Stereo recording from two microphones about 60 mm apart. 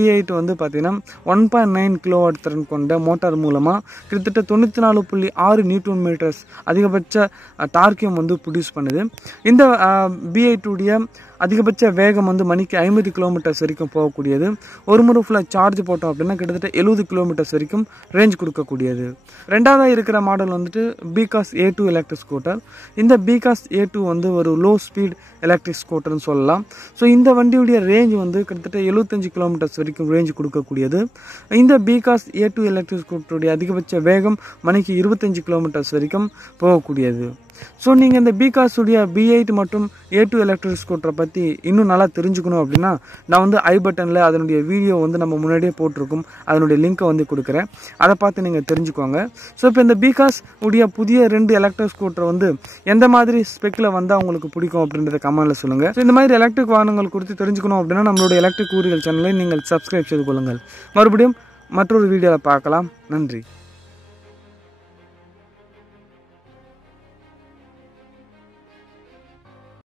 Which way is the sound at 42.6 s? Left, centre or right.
Right.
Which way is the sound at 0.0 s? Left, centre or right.
Right.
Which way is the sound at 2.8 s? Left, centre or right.
Right.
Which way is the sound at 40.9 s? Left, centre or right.
Right.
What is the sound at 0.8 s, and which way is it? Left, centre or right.
Speech, right.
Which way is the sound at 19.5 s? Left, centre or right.
Right.